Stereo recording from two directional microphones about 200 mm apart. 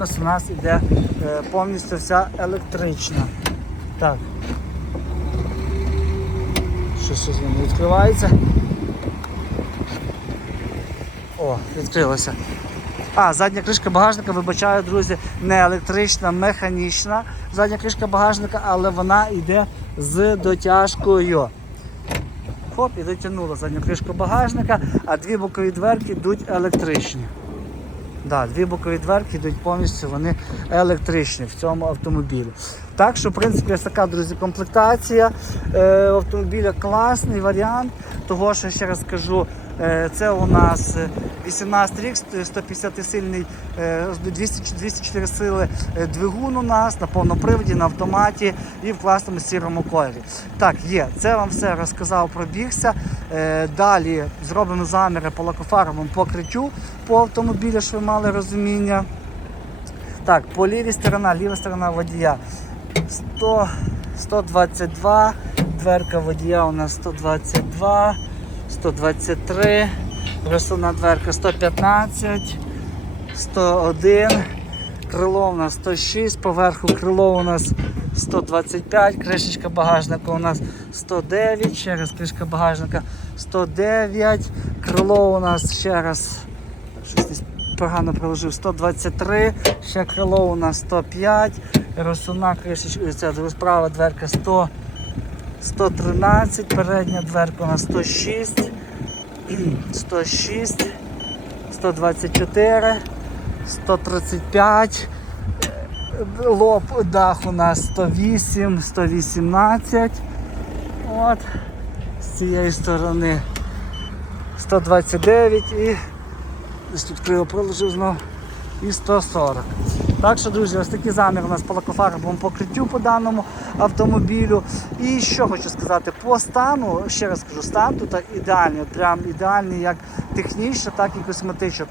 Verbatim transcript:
У нас іде е, повністю вся електрична. Так. Що ще з ним відкривається? О, відкрилося. А, задня кришка багажника, вибачаю, друзі, не електрична, механічна задня кришка багажника, але вона йде з дотяжкою. Хоп, і дотягнула задню кришку багажника, а дві бокові дверки йдуть електричні. Да, дві бокові дверки йдуть повністю, вони електричні в цьому автомобілі. Так що, в принципі, ось така, друзі, комплектація е, автомобіля, класний варіант. Того, що, ще раз скажу, е, це у нас вісімнадцятий рік, сто п'ятдесятисильний, е, двісті чотири сили двигун у нас на повному приводі, на автоматі і в класному сірому кольорі. Так, є, це вам все розказав, пробігся. Е, далі зробимо заміри по лакофарбовому покриттю по автомобілю, щоб ви мали розуміння. Так, по лівій сторона, ліва сторона водія сто, сто двадцять два, дверка водія у нас сто двадцять два, сто двадцять три, розсувна дверка сто п'ятнадцять, сто один, крило у нас сто шість, поверху крило у нас сто двадцять п'ять, кришечка багажника у нас сто дев'ять, ще раз кришка багажника сто дев'ять, крило у нас ще раз, щось десь погано приложив, сто двадцять три, ще крило у нас сто п'ять, розсувна кришечка, ця справа дверка сто, сто тринадцять, передня дверка у нас сто шість, сто шість, сто двадцять чотири, сто тридцять п'ять, лоб, дах у нас сто вісім, сто вісімнадцять, от, з цієї сторони сто двадцять дев'ять і десь тут криво проложив знову, і сто сорок. Так що, друзі, ось такий замір у нас по лакофарбовому покриттю по даному автомобілю. І що хочу сказати, по стану, ще раз скажу, стан тут ідеальний, прям ідеальний як технічно, так і косметично.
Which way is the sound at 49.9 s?
15° left (ahead or behind).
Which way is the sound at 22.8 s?
15° left (ahead or behind).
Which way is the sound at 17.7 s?
25° left (ahead or behind).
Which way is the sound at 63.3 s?
15° left (ahead or behind).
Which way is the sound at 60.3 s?
10° left (ahead or behind).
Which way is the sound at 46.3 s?
15° left (ahead or behind).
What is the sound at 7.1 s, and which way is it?
Speech, 25° left (ahead or behind).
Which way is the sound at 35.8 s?
10° left (ahead or behind).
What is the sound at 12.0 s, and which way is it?
Speech, 20° left (ahead or behind).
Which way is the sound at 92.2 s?
5° left (ahead or behind).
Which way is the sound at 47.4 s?
5° left (ahead or behind).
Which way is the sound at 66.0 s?
10° left (ahead or behind).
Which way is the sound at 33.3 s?
35° left (ahead or behind).